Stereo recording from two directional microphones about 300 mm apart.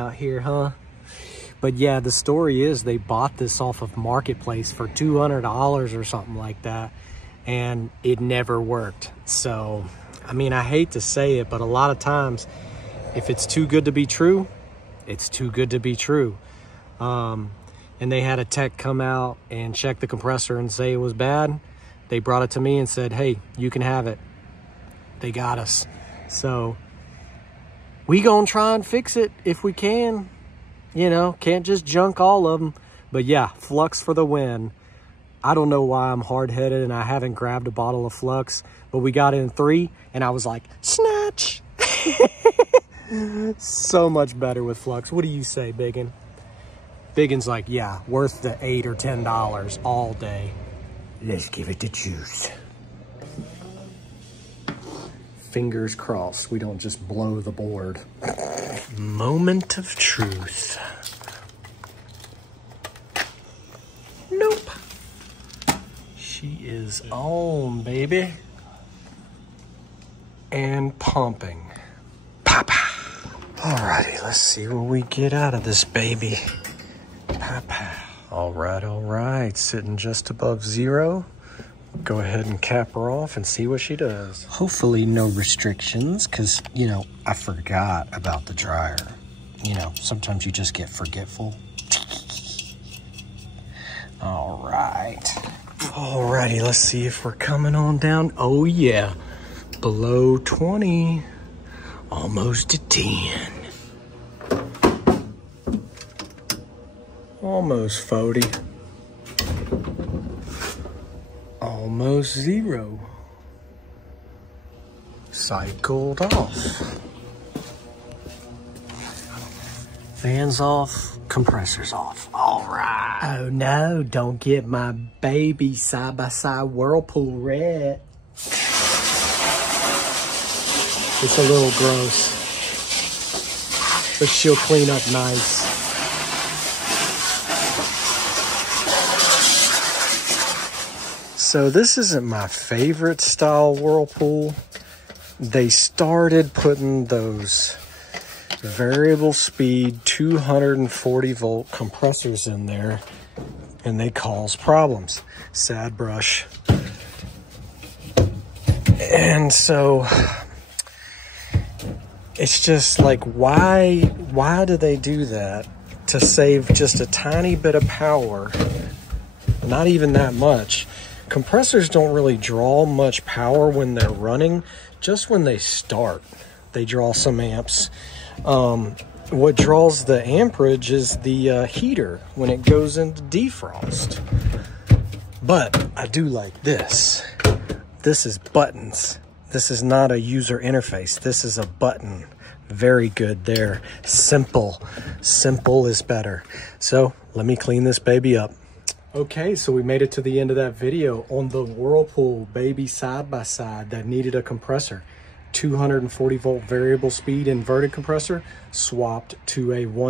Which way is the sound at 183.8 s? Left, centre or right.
Right.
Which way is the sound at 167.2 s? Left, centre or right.
Centre.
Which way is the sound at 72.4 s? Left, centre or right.
Centre.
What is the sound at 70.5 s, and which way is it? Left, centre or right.
Speech, centre.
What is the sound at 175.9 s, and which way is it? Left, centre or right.
Speech, centre.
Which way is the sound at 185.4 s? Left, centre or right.
Centre.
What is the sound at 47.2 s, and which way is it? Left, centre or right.
Speech, centre.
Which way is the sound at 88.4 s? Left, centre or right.
Centre.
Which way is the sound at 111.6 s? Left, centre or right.
Centre.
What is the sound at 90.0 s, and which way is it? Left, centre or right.
Speech, centre.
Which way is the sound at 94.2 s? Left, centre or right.
Centre.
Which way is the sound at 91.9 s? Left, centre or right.
Centre.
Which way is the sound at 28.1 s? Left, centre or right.
Centre.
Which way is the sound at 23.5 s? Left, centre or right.
Centre.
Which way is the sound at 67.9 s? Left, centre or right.
Centre.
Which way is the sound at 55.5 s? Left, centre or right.
Centre.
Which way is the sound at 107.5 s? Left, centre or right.
Centre.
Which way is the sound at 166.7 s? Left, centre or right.
Right.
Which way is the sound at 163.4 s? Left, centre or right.
Centre.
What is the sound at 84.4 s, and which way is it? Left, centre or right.
Speech, centre.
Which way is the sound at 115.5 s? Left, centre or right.
Centre.